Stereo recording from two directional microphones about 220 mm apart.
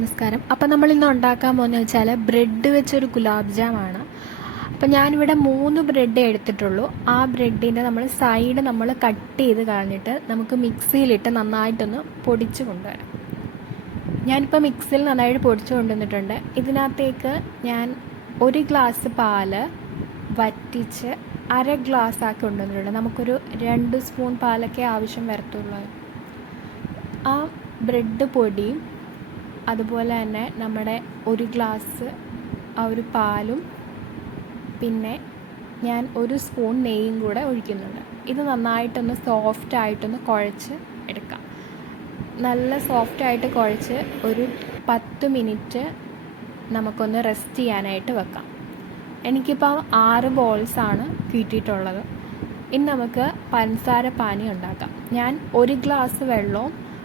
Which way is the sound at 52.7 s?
30° right (ahead or behind).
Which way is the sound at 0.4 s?
40° right (ahead or behind).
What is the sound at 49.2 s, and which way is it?
A woman's voice, 30° right (ahead or behind).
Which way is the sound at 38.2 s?
30° right (ahead or behind).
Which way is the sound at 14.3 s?
35° right (ahead or behind).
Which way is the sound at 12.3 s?
25° right (ahead or behind).